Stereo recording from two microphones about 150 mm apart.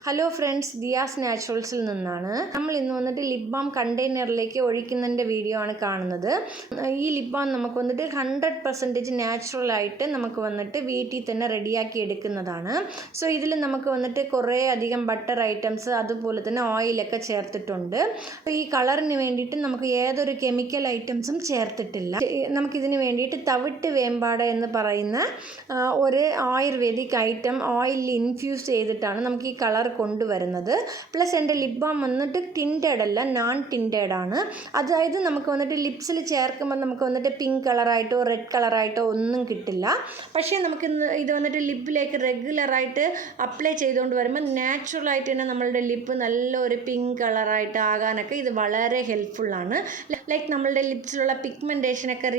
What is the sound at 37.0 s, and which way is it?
Speech, 25° right (ahead or behind).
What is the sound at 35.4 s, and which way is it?
Speech, 20° right (ahead or behind).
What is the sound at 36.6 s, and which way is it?
A woman's voice, 10° right (ahead or behind).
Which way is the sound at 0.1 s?
20° right (ahead or behind).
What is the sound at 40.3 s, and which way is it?
A woman's voice, 45° right (ahead or behind).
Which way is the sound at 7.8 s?
20° right (ahead or behind).